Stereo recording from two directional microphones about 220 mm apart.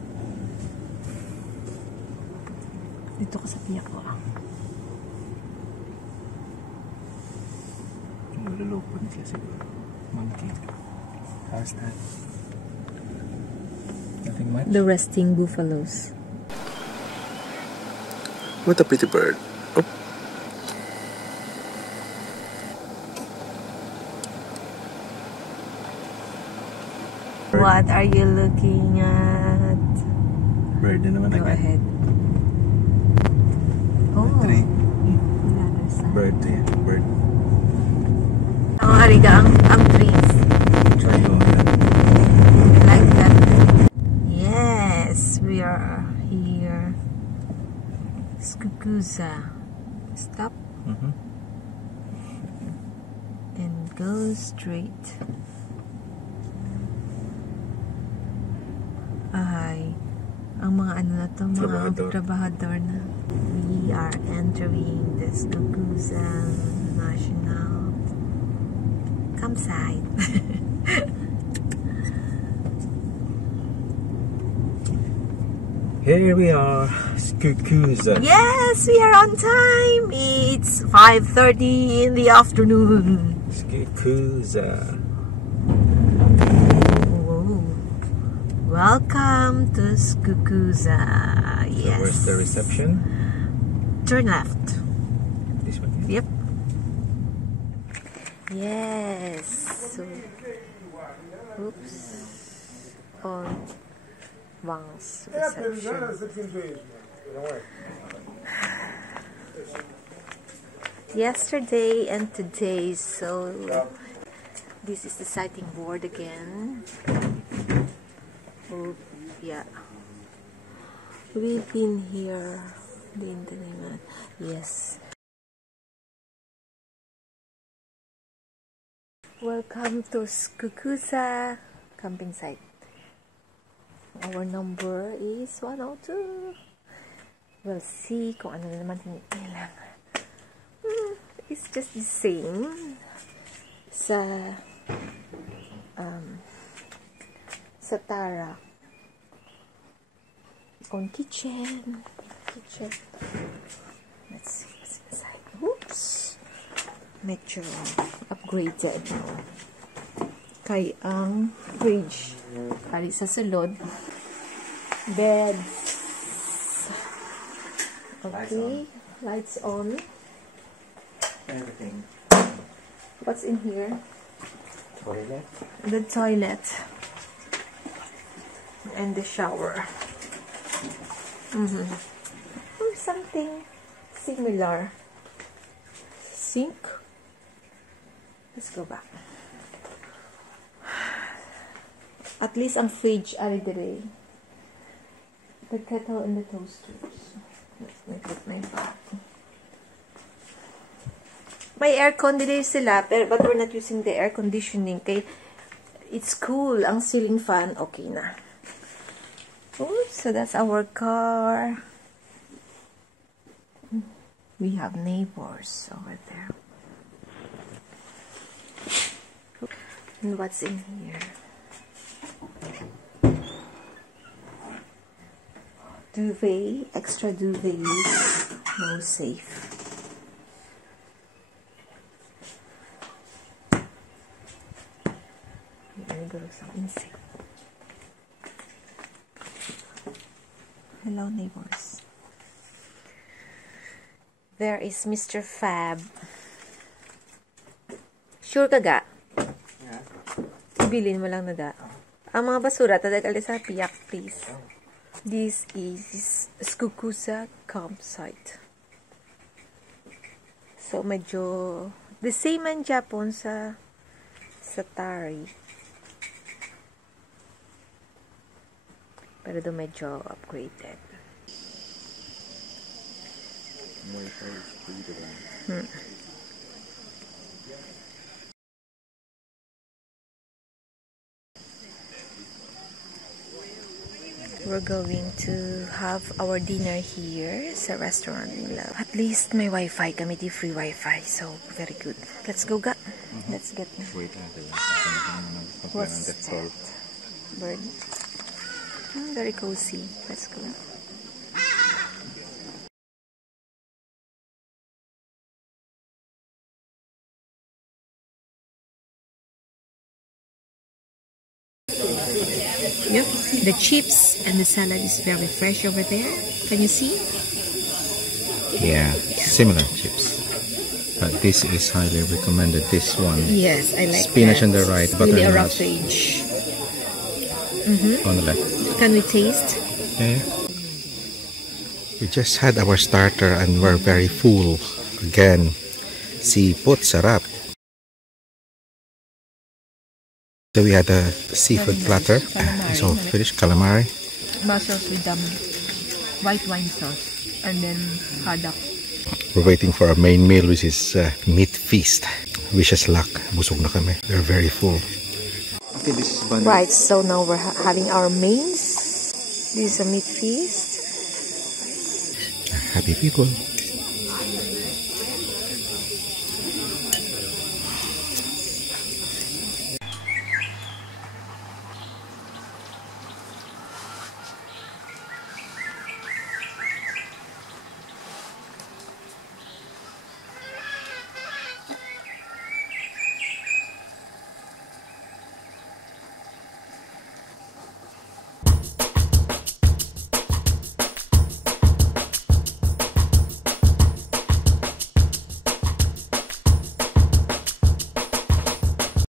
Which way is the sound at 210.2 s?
Centre (ahead or behind).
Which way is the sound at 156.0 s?
20° left (ahead or behind).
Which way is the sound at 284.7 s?
10° left (ahead or behind).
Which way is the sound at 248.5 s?
5° left (ahead or behind).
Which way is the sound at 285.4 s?
15° left (ahead or behind).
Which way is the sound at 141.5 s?
10° left (ahead or behind).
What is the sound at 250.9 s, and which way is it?
Speech, 5° left (ahead or behind).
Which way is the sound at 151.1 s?
25° left (ahead or behind).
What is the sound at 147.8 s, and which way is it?
Speech, 15° left (ahead or behind).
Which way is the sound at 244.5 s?
Centre (ahead or behind).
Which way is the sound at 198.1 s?
15° left (ahead or behind).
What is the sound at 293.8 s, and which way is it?
Speech, 15° left (ahead or behind).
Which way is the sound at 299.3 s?
Centre (ahead or behind).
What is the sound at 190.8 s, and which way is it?
Snort, 5° right (ahead or behind).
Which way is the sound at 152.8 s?
20° left (ahead or behind).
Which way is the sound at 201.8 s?
Centre (ahead or behind).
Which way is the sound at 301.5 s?
40° left (ahead or behind).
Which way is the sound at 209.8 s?
20° left (ahead or behind).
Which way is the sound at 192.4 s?
25° left (ahead or behind).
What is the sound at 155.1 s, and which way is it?
Whispering, 20° left (ahead or behind).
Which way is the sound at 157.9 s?
20° left (ahead or behind).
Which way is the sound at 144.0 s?
20° left (ahead or behind).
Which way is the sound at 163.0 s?
20° left (ahead or behind).